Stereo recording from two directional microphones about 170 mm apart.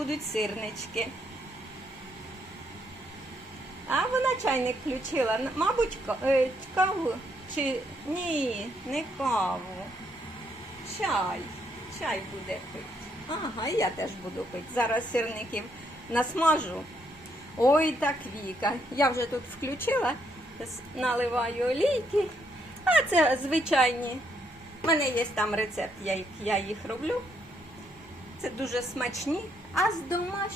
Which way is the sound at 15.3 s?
10° left (ahead or behind).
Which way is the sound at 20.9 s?
5° right (ahead or behind).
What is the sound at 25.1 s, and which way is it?
A woman's voice, 5° left (ahead or behind).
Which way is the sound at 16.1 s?
10° left (ahead or behind).